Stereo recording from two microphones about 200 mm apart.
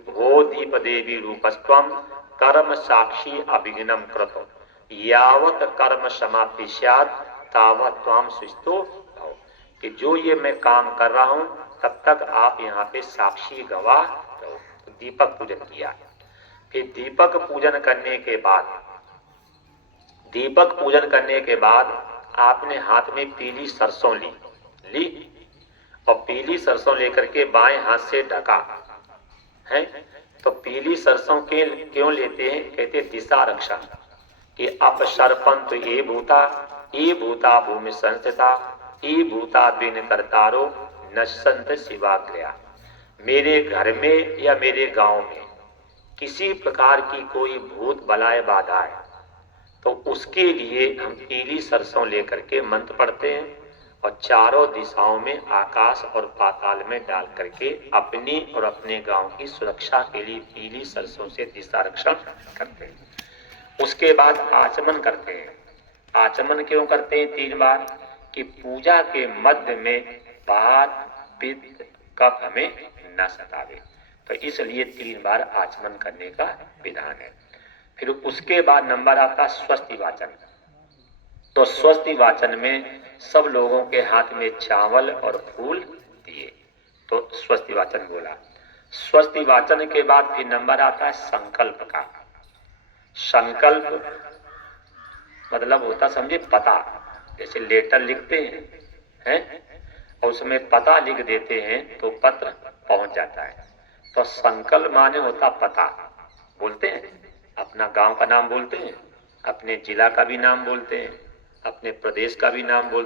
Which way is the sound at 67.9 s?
60° left (ahead or behind).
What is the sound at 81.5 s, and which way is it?
A man's voice, 60° left (ahead or behind).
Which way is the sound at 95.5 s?
60° left (ahead or behind).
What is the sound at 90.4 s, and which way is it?
A man's voice, 60° left (ahead or behind).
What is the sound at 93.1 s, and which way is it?
A man's voice, 60° left (ahead or behind).